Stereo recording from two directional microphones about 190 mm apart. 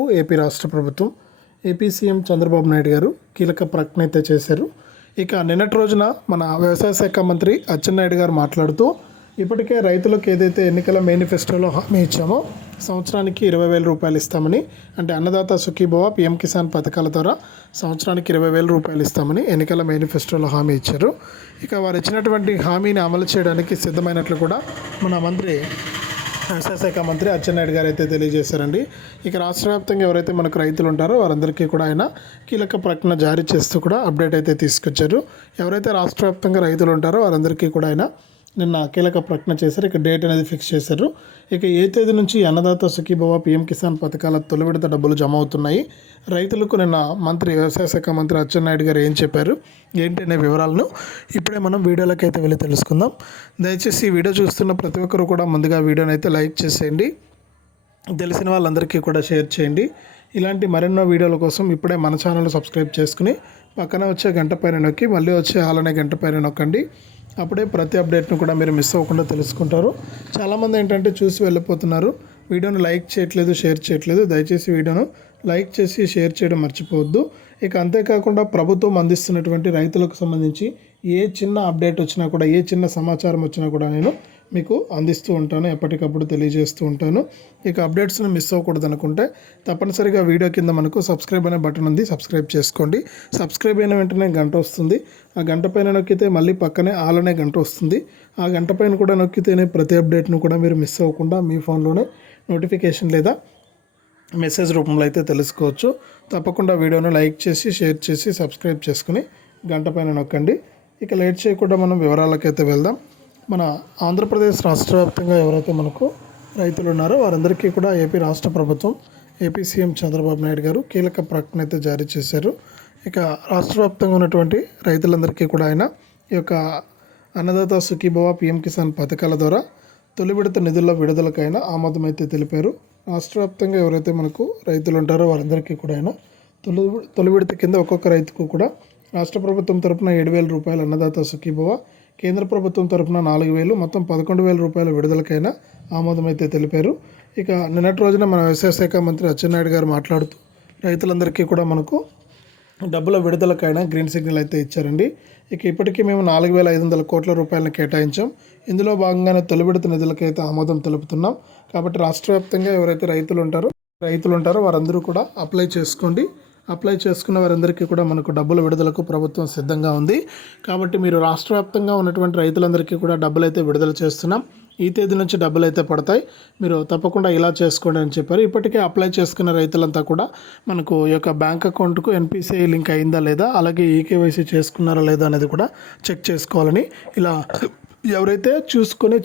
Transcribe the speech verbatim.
AP రాష్ట్ర ప్రభుత్వం AP CM Chandrababu Naidu గారు కీలక ప్రకటన అయితే చేశారు. ఇక నిన్నటి రోజున మన వ్యవసాయ శాఖ మంత్రి అచ్చెన్నాయుడు గారు మాట్లాడుతూ ఇప్పటికే రైతులకు ఏదైతే ఎన్నికల మేనిఫెస్టోలో హామీ ఇచ్చామో సంవత్సరానికి ఇరవై వేల రూపాయలు ఇస్తామని, అంటే అన్నదాత సుఖీభవ పీఎం కిసాన్ పథకాల ద్వారా సంవత్సరానికి ఇరవై వేల రూపాయలు ఇస్తామని ఎన్నికల మేనిఫెస్టోలో హామీ ఇచ్చారు. ఇక వారు ఇచ్చినటువంటి హామీని అమలు చేయడానికి సిద్ధమైనట్లు కూడా మన మంత్రి వ్యవసాయ శాఖ మంత్రి అచ్చెన్నాయుడు గారు అయితే తెలియజేశారండి. ఇక రాష్ట్ర వ్యాప్తంగా ఎవరైతే మనకు రైతులు ఉంటారో వారందరికీ కూడా ఆయన కీలక ప్రకటన జారీ చేస్తూ కూడా అప్డేట్ అయితే తీసుకొచ్చారు. ఎవరైతే రాష్ట్ర వ్యాప్తంగా రైతులు ఉంటారో వారందరికీ కూడా ఆయన నిన్న కీలక ప్రకటన చేశారు. ఇక డేట్ అనేది ఫిక్స్ చేశారు. ఇక ఏ తేదీ నుంచి అన్నదాత సుఖీభవ పీఎం కిసాన్ పథకాల తొలి విడత డబ్బులు జమ అవుతున్నాయి, రైతులకు నిన్న మంత్రి వ్యవసాయ శాఖ మంత్రి అచ్చెన్నాయుడు గారు ఏం చెప్పారు ఏంటి అనే వివరాలను ఇప్పుడే మనం వీడియోలోకి అయితే వెళ్ళి తెలుసుకుందాం. దయచేసి ఈ వీడియో చూస్తున్న ప్రతి ఒక్కరు కూడా ముందుగా వీడియోని అయితే లైక్ చేసేయండి, తెలిసిన వాళ్ళందరికీ కూడా షేర్ చేయండి. ఇలాంటి మరెన్నో వీడియోల కోసం ఇప్పుడే మన ఛానల్ సబ్స్క్రైబ్ చేసుకుని పక్కన వచ్చే గంట పైన నొక్కి మళ్ళీ వచ్చే అలానే గంట పైన నొక్కండి. అప్పుడే ప్రతి అప్డేట్ను కూడా మీరు మిస్ అవ్వకుండా తెలుసుకుంటారు. చాలామంది ఏంటంటే చూసి వెళ్ళిపోతున్నారు, వీడియోను లైక్ చేయట్లేదు, షేర్ చేయట్లేదు. దయచేసి వీడియోను లైక్ చేసి షేర్ చేయడం మర్చిపోవద్దు. ఇక అంతేకాకుండా ప్రభుత్వం అందిస్తున్నటువంటి రైతులకు సంబంధించి ఏ చిన్న అప్డేట్ వచ్చినా కూడా, ఏ చిన్న సమాచారం వచ్చినా కూడా నేను మీకు అందిస్తూ ఉంటాను, ఎప్పటికప్పుడు తెలియజేస్తూ ఉంటాను. ఇక అప్డేట్స్ని మిస్ అవ్వకూడదు అనుకుంటే తప్పనిసరిగా వీడియో కింద మనకు సబ్స్క్రైబ్ అనే బటన్ ఉంది, సబ్స్క్రైబ్ చేసుకోండి. సబ్స్క్రైబ్ అయిన వెంటనే గంట వస్తుంది, ఆ గంట పైన నొక్కితే మళ్ళీ పక్కనే ఆల్ అనే గంట వస్తుంది. ఆ గంట పైన కూడా నొక్కితేనే ప్రతి అప్డేట్ను కూడా మీరు మిస్ అవ్వకుండా మీ ఫోన్లోనే నోటిఫికేషన్ లేదా మెసేజ్ రూపంలో అయితే తెలుసుకోవచ్చు. తప్పకుండా వీడియోను లైక్ చేసి షేర్ చేసి సబ్స్క్రైబ్ చేసుకుని గంట పైన నొక్కండి. ఇక లేట్ చేయకుండా మనం వివరాలకైతే వెళ్దాం. మన ఆంధ్రప్రదేశ్ రాష్ట్ర వ్యాప్తంగా ఎవరైతే మనకు రైతులు ఉన్నారో వారందరికీ కూడా ఏపీ రాష్ట్ర ప్రభుత్వం ఏపీ సీఎం చంద్రబాబు నాయుడు గారు కీలక ప్రకటన అయితే జారీ చేశారు. ఇక రాష్ట్ర వ్యాప్తంగా ఉన్నటువంటి రైతులందరికీ కూడా ఆయన ఈ యొక్క అన్నదాత సుఖీభవ పీఎం కిసాన్ పథకాల ద్వారా తొలి విడత నిధుల విడుదలకైనా ఆమోదం అయితే తెలిపారు. రాష్ట్ర వ్యాప్తంగా ఎవరైతే మనకు రైతులు ఉంటారో వారందరికీ కూడా ఆయన తొలి తొలి విడత కింద ఒక్కొక్క రైతుకు కూడా రాష్ట్ర ప్రభుత్వం తరఫున ఏడు వేల రూపాయలు అన్నదాత సుఖీభవ, కేంద్ర ప్రభుత్వం తరఫున నాలుగు వేలు మొత్తం పదకొండు వేల రూపాయల విడుదలకైనా ఆమోదం అయితే తెలిపారు. ఇక నిన్నటి రోజున మన వ్యవసాయ శాఖ మంత్రి అచ్చెన్నాయుడు గారు మాట్లాడుతూ రైతులందరికీ కూడా మనకు డబ్బుల విడుదలకైనా గ్రీన్ సిగ్నల్ అయితే ఇచ్చారండి. ఇక ఇప్పటికీ మేము నాలుగు వేల ఐదు వందల కోట్ల రూపాయలను కేటాయించాం. ఇందులో భాగంగానే తొలి విడత నిధులకైతే ఆమోదం తెలుపుతున్నాం. కాబట్టి రాష్ట్ర వ్యాప్తంగా ఎవరైతే రైతులు ఉంటారో రైతులు ఉంటారో వారందరూ కూడా అప్లై చేసుకోండి. అప్లై చేసుకున్న వారందరికీ కూడా మనకు డబ్బుల విడుదలకు ప్రభుత్వం సిద్ధంగా ఉంది. కాబట్టి మీరు రాష్ట్ర వ్యాప్తంగా ఉన్నటువంటి రైతులందరికీ కూడా డబ్బులు అయితే విడుదల చేస్తున్నాం. ఈ తేదీ నుంచి డబ్బులు అయితే పడతాయి, మీరు తప్పకుండా ఇలా చేసుకోండి అని చెప్పారు. ఇప్పటికే అప్లై చేసుకున్న రైతులంతా కూడా మనకు ఈ యొక్క బ్యాంక్ అకౌంట్కు ఎన్పిసిఐ లింక్ అయిందా లేదా, అలాగే ఈకేవైసీ చేసుకున్నారా లేదా అనేది కూడా చెక్ చేసుకోవాలని ఇలా ఎవరైతే చూసుకొని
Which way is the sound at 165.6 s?
65° left (ahead or behind).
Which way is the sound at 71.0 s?
40° left (ahead or behind).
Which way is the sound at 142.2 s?
40° left (ahead or behind).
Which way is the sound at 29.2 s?
55° left (ahead or behind).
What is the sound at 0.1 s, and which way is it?
Speech, 55° left (ahead or behind).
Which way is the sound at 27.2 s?
40° left (ahead or behind).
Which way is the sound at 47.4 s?
40° left (ahead or behind).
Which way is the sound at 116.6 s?
45° left (ahead or behind).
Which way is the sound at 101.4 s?
30° left (ahead or behind).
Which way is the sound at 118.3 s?
45° left (ahead or behind).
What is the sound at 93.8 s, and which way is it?
Speech, 40° left (ahead or behind).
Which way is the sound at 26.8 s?
50° left (ahead or behind).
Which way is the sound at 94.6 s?
40° left (ahead or behind).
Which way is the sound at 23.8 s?
55° left (ahead or behind).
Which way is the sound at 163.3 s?
20° left (ahead or behind).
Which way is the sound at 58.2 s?
55° left (ahead or behind).